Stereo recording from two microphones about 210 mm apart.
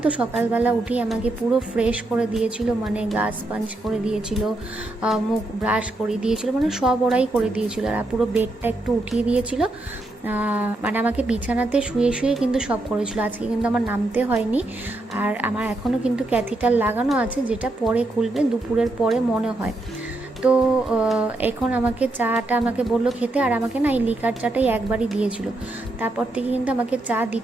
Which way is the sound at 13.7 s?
5° right (ahead or behind).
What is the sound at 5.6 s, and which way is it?
Speech, 5° right (ahead or behind).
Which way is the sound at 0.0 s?
5° right (ahead or behind).